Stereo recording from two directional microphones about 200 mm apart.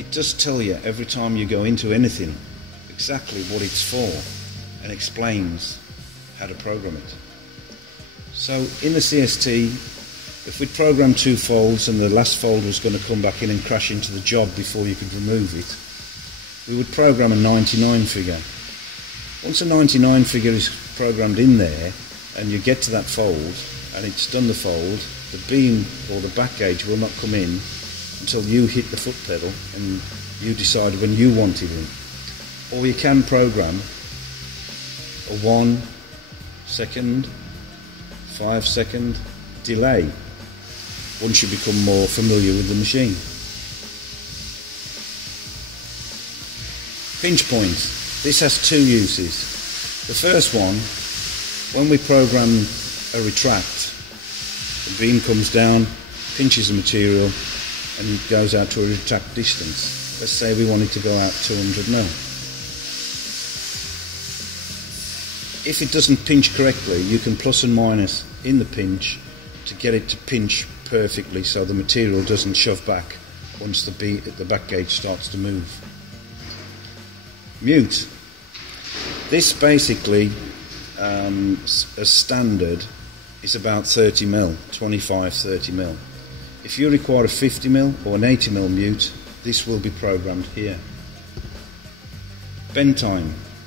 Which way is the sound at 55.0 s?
55° right (ahead or behind).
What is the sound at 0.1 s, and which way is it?
Speech, 40° right (ahead or behind).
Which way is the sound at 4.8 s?
45° right (ahead or behind).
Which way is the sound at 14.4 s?
60° right (ahead or behind).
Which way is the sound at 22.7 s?
45° right (ahead or behind).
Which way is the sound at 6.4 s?
55° right (ahead or behind).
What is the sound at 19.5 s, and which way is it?
Speech, 45° right (ahead or behind).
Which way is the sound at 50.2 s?
50° right (ahead or behind).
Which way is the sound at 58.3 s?
50° right (ahead or behind).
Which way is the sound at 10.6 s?
55° right (ahead or behind).